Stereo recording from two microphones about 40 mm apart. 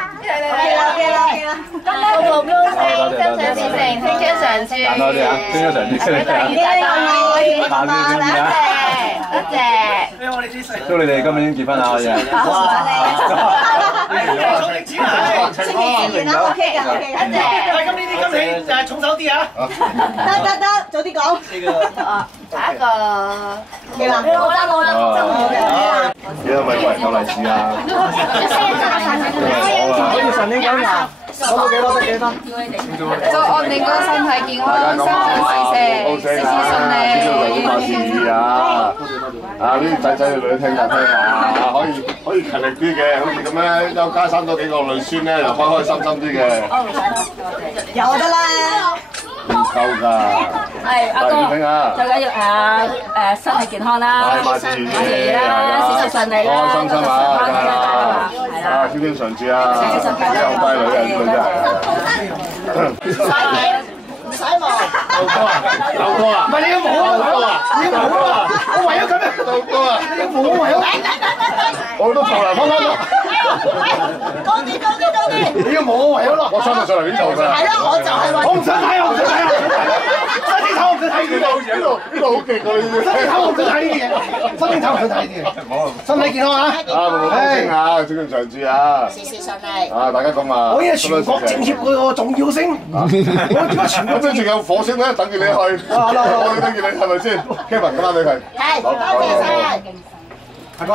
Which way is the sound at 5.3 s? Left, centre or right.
Centre.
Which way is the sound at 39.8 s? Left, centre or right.
Centre.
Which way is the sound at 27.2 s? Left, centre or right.
Centre.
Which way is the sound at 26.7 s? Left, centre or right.
Centre.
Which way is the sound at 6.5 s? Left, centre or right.
Centre.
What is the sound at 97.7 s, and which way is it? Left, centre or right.
Speech, centre.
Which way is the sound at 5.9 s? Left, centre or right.
Centre.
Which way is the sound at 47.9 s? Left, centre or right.
Centre.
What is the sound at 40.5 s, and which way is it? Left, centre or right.
A man's voice, centre.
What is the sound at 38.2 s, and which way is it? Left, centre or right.
Speech, centre.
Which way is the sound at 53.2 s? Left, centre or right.
Centre.